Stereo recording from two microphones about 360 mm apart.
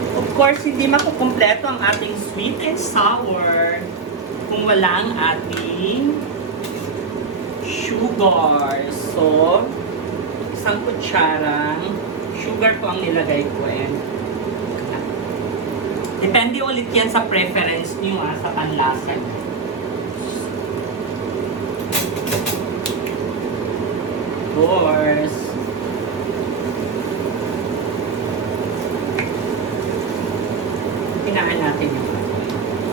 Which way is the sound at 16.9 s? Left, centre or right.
Centre.